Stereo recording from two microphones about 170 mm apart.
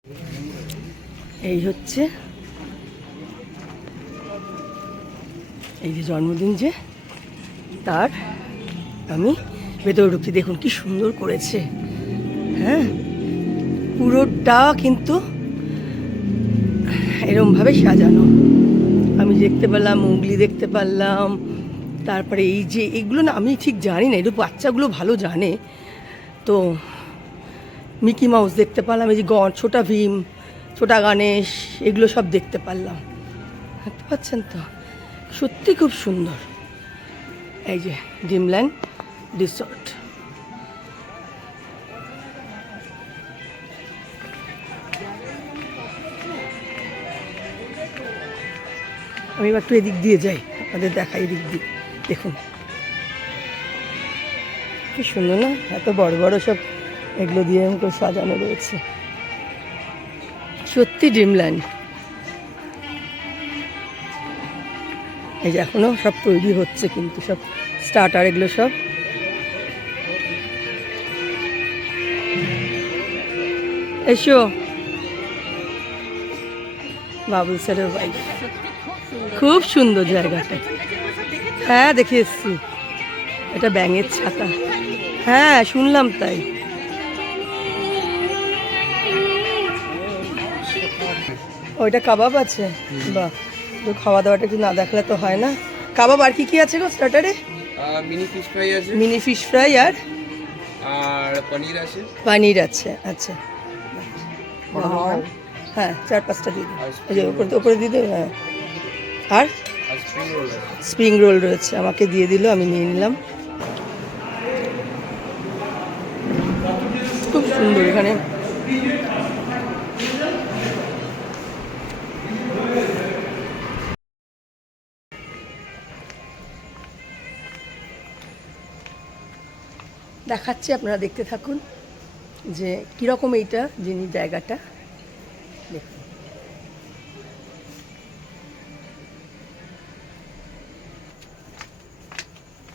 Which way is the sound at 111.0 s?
Centre (ahead or behind).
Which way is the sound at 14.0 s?
Centre (ahead or behind).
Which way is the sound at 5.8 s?
5° left (ahead or behind).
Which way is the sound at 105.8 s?
10° left (ahead or behind).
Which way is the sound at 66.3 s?
15° left (ahead or behind).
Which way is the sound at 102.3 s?
Centre (ahead or behind).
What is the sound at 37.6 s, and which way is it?
Speech, 5° left (ahead or behind).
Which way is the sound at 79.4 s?
5° left (ahead or behind).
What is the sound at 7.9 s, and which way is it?
Speech, 5° right (ahead or behind).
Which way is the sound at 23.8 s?
Centre (ahead or behind).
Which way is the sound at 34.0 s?
5° left (ahead or behind).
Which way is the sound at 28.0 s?
Centre (ahead or behind).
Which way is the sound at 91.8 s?
10° left (ahead or behind).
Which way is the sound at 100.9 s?
90° right.